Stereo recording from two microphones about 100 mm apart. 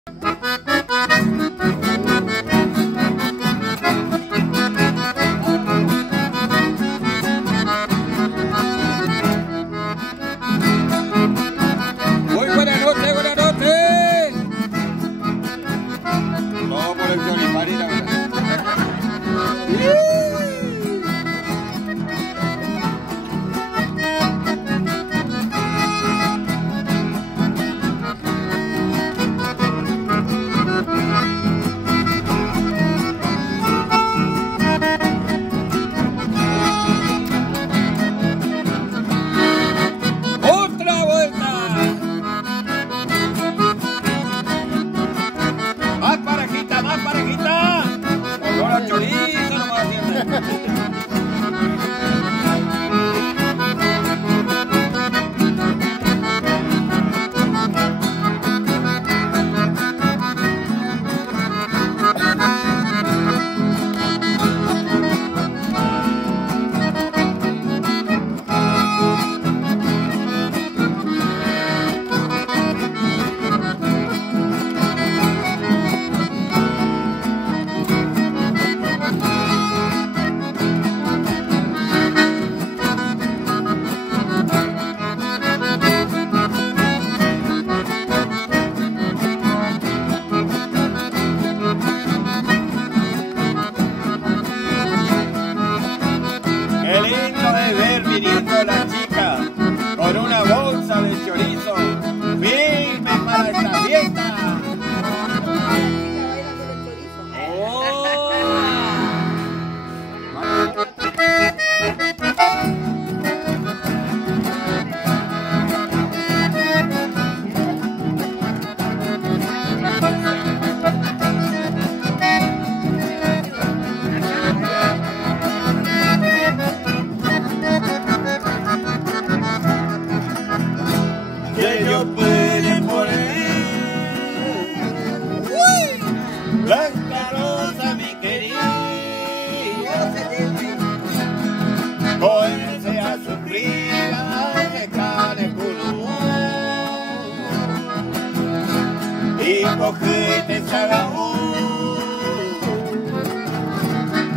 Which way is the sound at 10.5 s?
Centre (ahead or behind).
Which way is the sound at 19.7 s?
35° right (ahead or behind).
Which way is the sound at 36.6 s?
Centre (ahead or behind).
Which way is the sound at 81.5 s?
5° right (ahead or behind).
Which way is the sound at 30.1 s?
15° left (ahead or behind).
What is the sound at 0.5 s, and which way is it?
Accordion, centre (ahead or behind).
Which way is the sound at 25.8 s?
Centre (ahead or behind).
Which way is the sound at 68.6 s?
Centre (ahead or behind).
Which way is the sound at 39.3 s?
10° right (ahead or behind).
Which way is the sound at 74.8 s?
5° right (ahead or behind).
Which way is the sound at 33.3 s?
10° left (ahead or behind).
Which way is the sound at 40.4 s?
40° right (ahead or behind).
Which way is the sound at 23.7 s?
Centre (ahead or behind).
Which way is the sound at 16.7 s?
40° right (ahead or behind).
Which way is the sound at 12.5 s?
40° right (ahead or behind).